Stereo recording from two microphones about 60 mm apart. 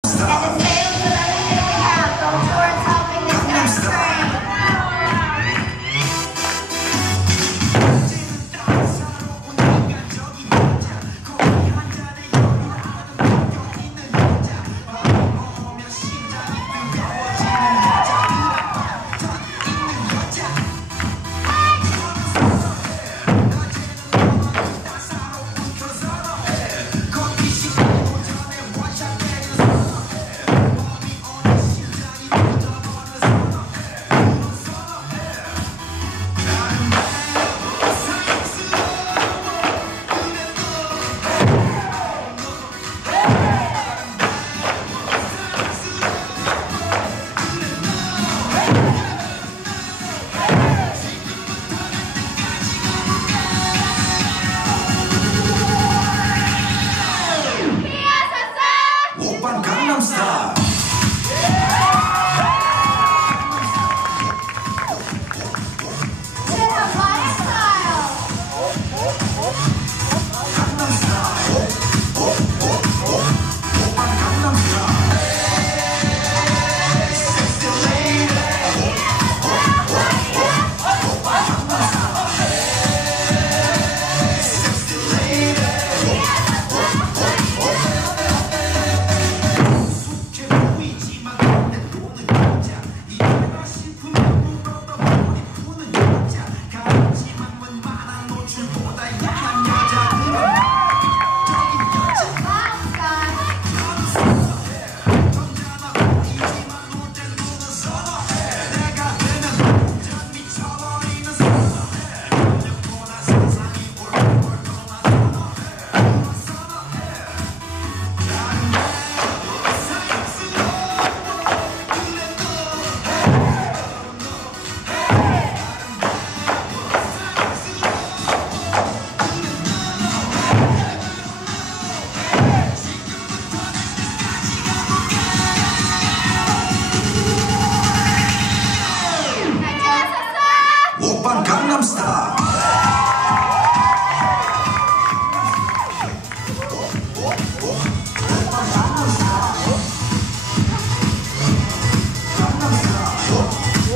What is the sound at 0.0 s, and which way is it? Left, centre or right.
Music, centre.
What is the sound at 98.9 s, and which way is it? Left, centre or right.
Music, right.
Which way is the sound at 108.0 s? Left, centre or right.
Centre.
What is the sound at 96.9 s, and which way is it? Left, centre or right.
Music, centre.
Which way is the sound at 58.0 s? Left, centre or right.
Centre.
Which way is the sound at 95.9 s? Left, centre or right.
Centre.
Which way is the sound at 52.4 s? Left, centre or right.
Right.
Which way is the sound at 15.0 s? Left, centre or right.
Centre.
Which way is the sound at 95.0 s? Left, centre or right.
Centre.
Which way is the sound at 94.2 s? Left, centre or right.
Centre.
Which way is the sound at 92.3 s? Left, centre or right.
Right.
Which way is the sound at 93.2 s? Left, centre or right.
Centre.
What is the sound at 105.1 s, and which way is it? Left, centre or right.
Music, centre.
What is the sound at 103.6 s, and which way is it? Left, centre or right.
Music, right.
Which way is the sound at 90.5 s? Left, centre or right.
Centre.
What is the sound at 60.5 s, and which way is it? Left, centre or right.
Music, right.